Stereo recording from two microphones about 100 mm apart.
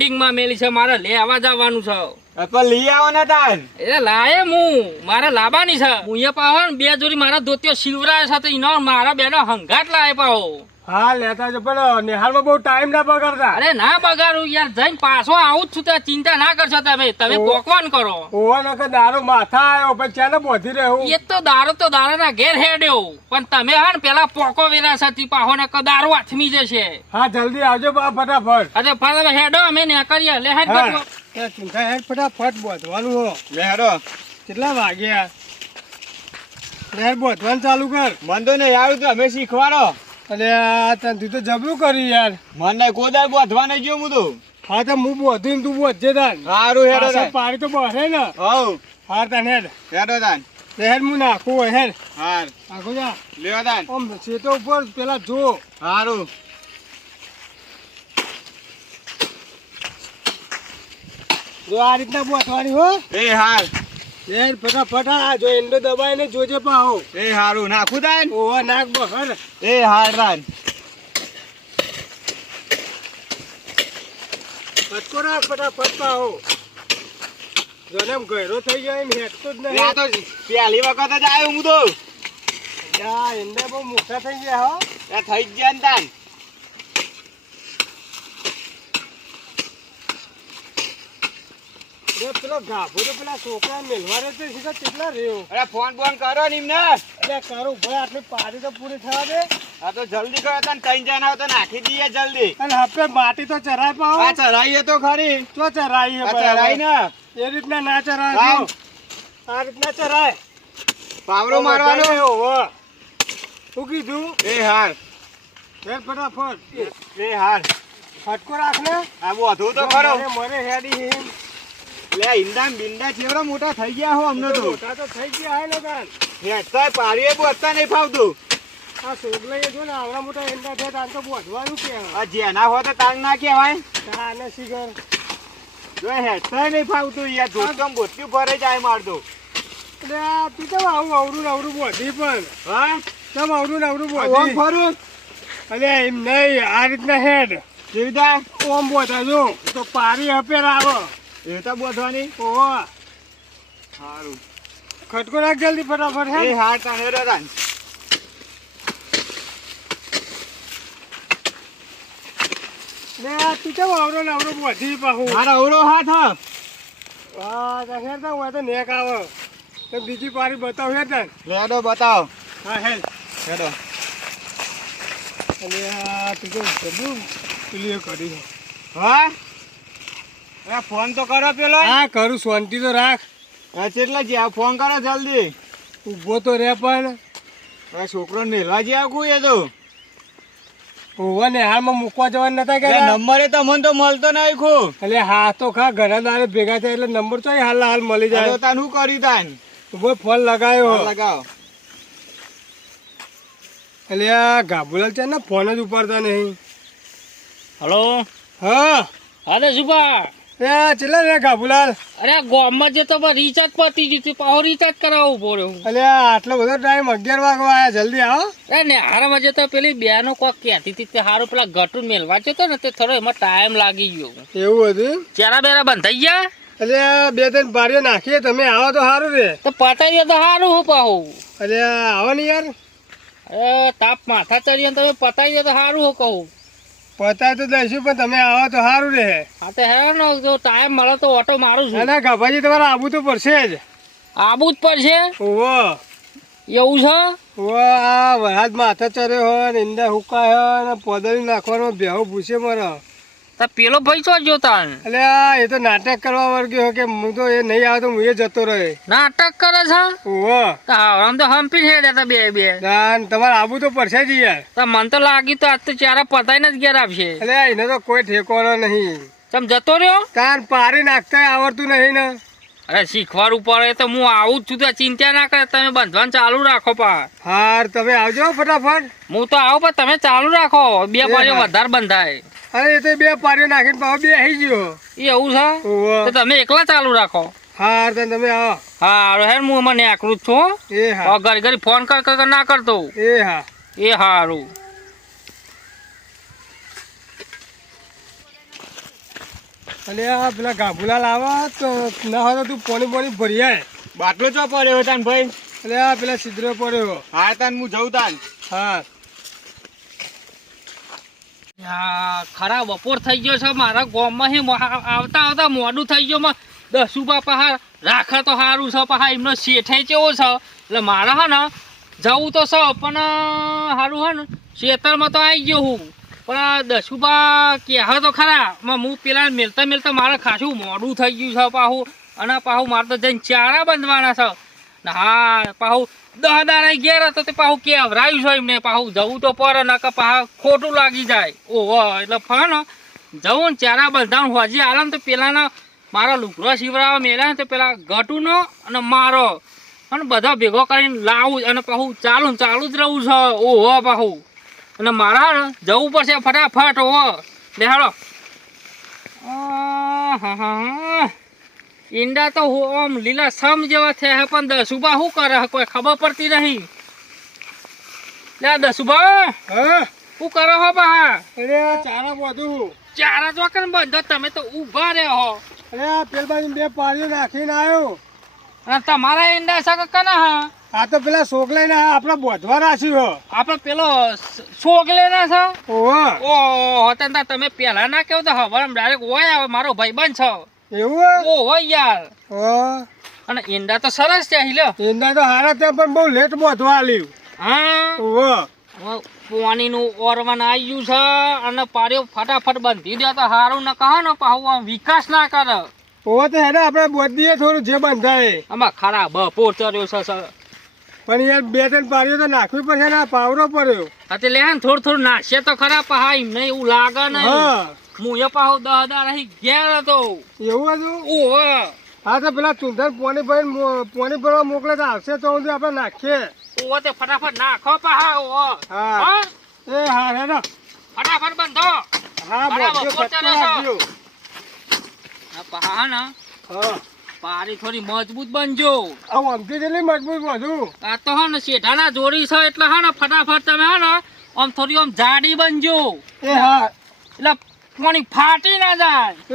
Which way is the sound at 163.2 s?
5° right (ahead or behind).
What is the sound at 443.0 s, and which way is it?
Speech, 15° right (ahead or behind).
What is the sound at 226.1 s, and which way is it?
Speech, centre (ahead or behind).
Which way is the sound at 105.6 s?
15° right (ahead or behind).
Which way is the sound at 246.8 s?
50° left (ahead or behind).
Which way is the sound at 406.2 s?
40° right (ahead or behind).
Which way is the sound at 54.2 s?
25° right (ahead or behind).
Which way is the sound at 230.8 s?
45° left (ahead or behind).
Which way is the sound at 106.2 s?
55° right (ahead or behind).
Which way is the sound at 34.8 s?
10° right (ahead or behind).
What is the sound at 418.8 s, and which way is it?
Speech, 75° right (ahead or behind).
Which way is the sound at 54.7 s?
35° right (ahead or behind).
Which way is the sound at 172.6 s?
5° left (ahead or behind).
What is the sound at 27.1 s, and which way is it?
A man's voice, 20° left (ahead or behind).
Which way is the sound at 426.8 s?
25° right (ahead or behind).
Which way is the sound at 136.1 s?
20° right (ahead or behind).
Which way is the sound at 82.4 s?
15° right (ahead or behind).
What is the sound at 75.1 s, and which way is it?
Speech, 35° right (ahead or behind).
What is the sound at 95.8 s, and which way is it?
Speech, 25° right (ahead or behind).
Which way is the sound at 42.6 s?
65° right (ahead or behind).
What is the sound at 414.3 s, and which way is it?
Speech, 10° left (ahead or behind).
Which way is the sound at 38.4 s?
45° right (ahead or behind).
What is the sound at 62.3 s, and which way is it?
Speech, 55° right (ahead or behind).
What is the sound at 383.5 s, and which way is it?
Speech, 20° left (ahead or behind).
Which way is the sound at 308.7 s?
10° right (ahead or behind).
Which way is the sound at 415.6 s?
Centre (ahead or behind).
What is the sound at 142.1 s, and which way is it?
Speech, 20° right (ahead or behind).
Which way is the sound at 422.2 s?
20° right (ahead or behind).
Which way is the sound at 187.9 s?
45° right (ahead or behind).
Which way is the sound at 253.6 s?
35° left (ahead or behind).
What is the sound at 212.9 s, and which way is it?
Speech, 50° left (ahead or behind).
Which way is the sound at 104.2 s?
40° right (ahead or behind).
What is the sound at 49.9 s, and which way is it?
Speech, 40° right (ahead or behind).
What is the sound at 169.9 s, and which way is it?
Speech, 20° right (ahead or behind).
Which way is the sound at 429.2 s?
25° right (ahead or behind).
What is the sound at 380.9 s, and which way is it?
Speech, 35° right (ahead or behind).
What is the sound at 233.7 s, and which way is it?
Speech, 50° left (ahead or behind).